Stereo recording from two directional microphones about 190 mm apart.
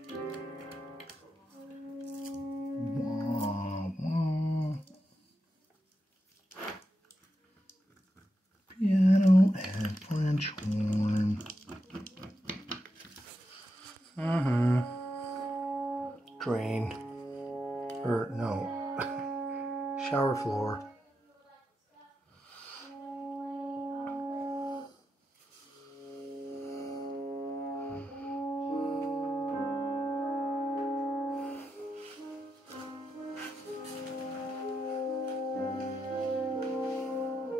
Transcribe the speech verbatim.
Piano and French horn. Uh-huh. Drain. Or, no. Shower floor.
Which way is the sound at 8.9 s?
35° left (ahead or behind).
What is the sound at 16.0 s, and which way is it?
Music, centre (ahead or behind).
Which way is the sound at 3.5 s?
40° left (ahead or behind).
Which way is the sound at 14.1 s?
5° left (ahead or behind).